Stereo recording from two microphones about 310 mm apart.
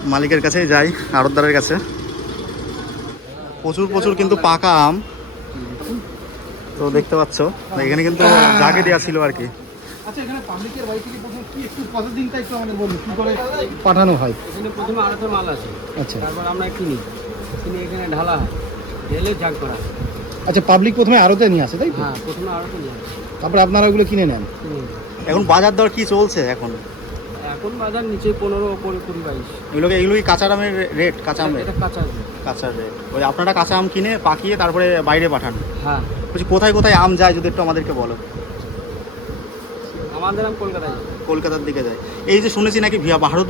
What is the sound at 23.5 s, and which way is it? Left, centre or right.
Speech, right.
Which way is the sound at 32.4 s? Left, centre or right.
Centre.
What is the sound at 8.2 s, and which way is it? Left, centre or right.
Speech, right.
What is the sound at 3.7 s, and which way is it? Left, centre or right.
Speech, centre.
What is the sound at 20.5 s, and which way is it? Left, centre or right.
Speech, right.